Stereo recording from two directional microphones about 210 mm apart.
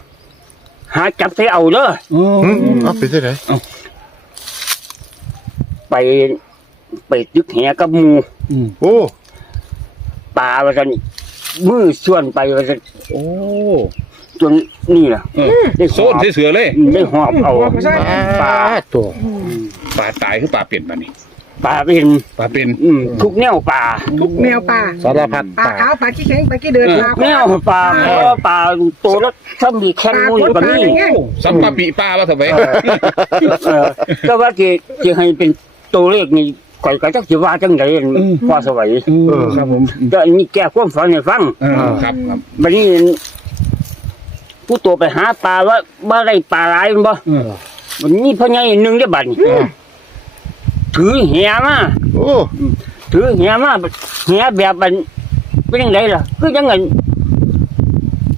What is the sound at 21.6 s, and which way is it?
Speech, centre (ahead or behind).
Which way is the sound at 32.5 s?
5° right (ahead or behind).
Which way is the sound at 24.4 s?
50° right (ahead or behind).